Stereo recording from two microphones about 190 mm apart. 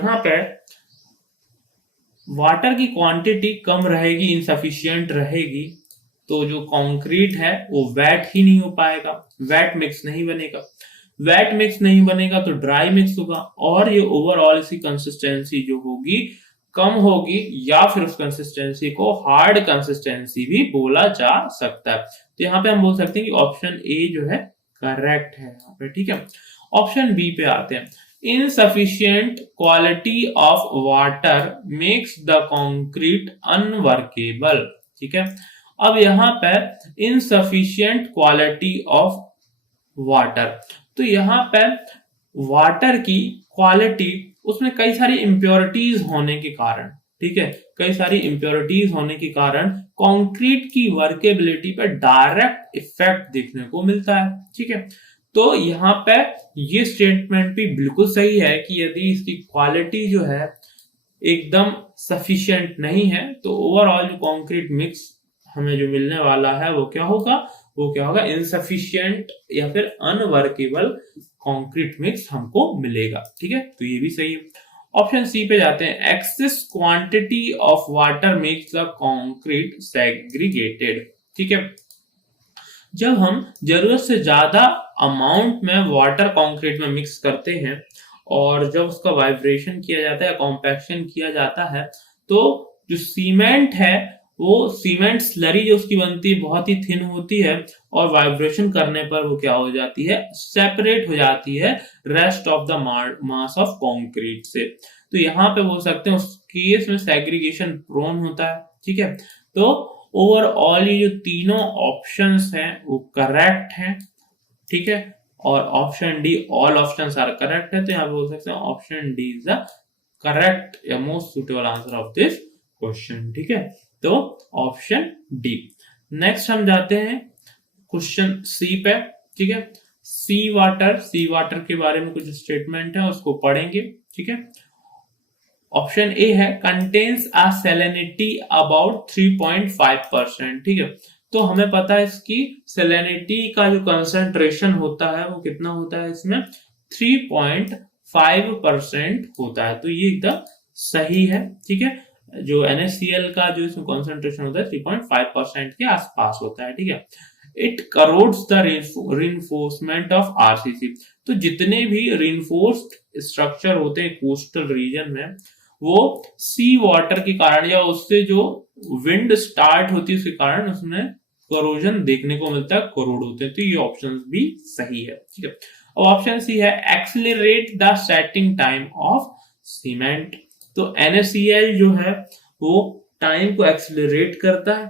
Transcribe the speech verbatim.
यहाँ पे वाटर की क्वांटिटी कम रहेगी, इनसफिशियंट रहेगी, तो जो कंक्रीट है वो वेट ही नहीं हो पाएगा, वेट मिक्स नहीं बनेगा। वेट मिक्स नहीं बनेगा तो ड्राई मिक्स होगा और ये ओवरऑल इसकी कंसिस्टेंसी जो होगी कम होगी, या फिर उस कंसिस्टेंसी को हार्ड कंसिस्टेंसी भी बोला जा सकता है। तो यहाँ पे हम बोल सकते हैं कि ऑप्शन ए जो है करेक्ट है यहाँ पे, ठीक है। ऑप्शन बी पे आते हैं। Insufficient quality of water makes the concrete unworkable, ठीक है। अब यहाँ पे इनसफिशिएंट क्वालिटी ऑफ वाटर, तो यहाँ पे वाटर की क्वालिटी, उसमें कई सारी इम्प्योरिटीज होने के कारण, ठीक है, कई सारी इम्प्योरिटीज होने के कारण कंक्रीट की वर्केबिलिटी पे डायरेक्ट इफेक्ट देखने को मिलता है, ठीक है। तो यहाँ पे ये स्टेटमेंट भी बिल्कुल सही है कि यदि इसकी क्वालिटी जो है एकदम सफिशिएंट नहीं है तो ओवरऑल जो कंक्रीट मिक्स हमें जो मिलने वाला है वो क्या होगा, वो क्या होगा, इनसफिशिएंट या फिर अनवर्केबल कंक्रीट मिक्स हमको मिलेगा, ठीक है। तो ये भी सही है। ऑप्शन सी पे जाते हैं। Axis quantity of water makes the concrete segregated, ठीक है। जब हम जरूरत से ज्यादा अमाउंट में वाटर कंक्रीट में मिक्स करते हैं और जब उसका वाइब्रेशन किया जाता है, कॉम्पैक्शन किया जाता है, तो जो सीमेंट है वो सीमेंट स्लरी जो उसकी बनती है बहुत ही थिन होती है और वाइब्रेशन करने पर वो क्या हो जाती है, सेपरेट हो जाती है rest of the mass of concrete से। तो यहाँ पे बोल सकते हैं उस केस में सेग्रीगेशन प्रोन होता है, ठीक है। तो ओवरऑल ये जो तीनों ऑप्शंस हैं वो करेक्ट हैं, ठीक है। और option D, all options are correct है, तो यहाँ पे बोल सकते हैं option D is the correct या most suitable answer of this question, ठीक है। तो ऑप्शन डी। नेक्स्ट हम जाते हैं क्वेश्चन सी पे, ठीक है। सी वाटर, सी वाटर के बारे में कुछ स्टेटमेंट है उसको पढ़ेंगे, ठीक है। ऑप्शन ए है contains a salinity about three point five percent, ठीक है। तो हमें पता है इसकी सैलिनिटी का जो कंसंट्रेशन होता है वो कितना होता है, इसमें थ्री पॉइंट फाइव परसेंट होता है। तो ये एकदम सही है, ठीक है। जो एन ए सी एल का जो इसमें कंसंट्रेशन होता है थ्री पॉइंट फाइव परसेंट के आसपास होता है, ठीक है। It crores the reinforcement of RCC, तो जितने भी रीइंफोर्स्ड स्ट्रक्चर होते हैं कोस्टल रीजन में वो सी वाटर के कारण या उससे जो विंड स्टार्ट होती है उसके कारण उसमें करोजन देखने को मिलता है, करोड होते हैं। तो ये ऑप्शन भी सही है, ठीक है। अब ऑप्शन सी है accelerate the setting time of cement, तो एन ए सी एल जो है वो टाइम को एक्सेलरेट करता है,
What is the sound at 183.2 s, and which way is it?
Speech, 55° right (ahead or behind).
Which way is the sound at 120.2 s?
50° right (ahead or behind).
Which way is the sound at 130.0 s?
50° right (ahead or behind).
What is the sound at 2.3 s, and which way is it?
Speech, 50° right (ahead or behind).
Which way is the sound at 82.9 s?
45° right (ahead or behind).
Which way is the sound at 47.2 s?
45° right (ahead or behind).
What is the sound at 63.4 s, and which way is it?
Speech, 50° right (ahead or behind).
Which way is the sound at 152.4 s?
45° right (ahead or behind).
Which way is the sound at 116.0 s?
50° right (ahead or behind).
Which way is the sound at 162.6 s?
50° right (ahead or behind).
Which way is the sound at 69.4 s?
55° right (ahead or behind).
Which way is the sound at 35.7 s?
45° right (ahead or behind).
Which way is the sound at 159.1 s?
50° right (ahead or behind).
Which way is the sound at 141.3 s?
50° right (ahead or behind).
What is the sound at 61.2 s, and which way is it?
Speech, 55° right (ahead or behind).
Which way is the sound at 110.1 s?
45° right (ahead or behind).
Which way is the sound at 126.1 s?
45° right (ahead or behind).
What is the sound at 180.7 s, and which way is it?
Speech, 45° right (ahead or behind).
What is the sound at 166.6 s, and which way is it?
Speech, 50° right (ahead or behind).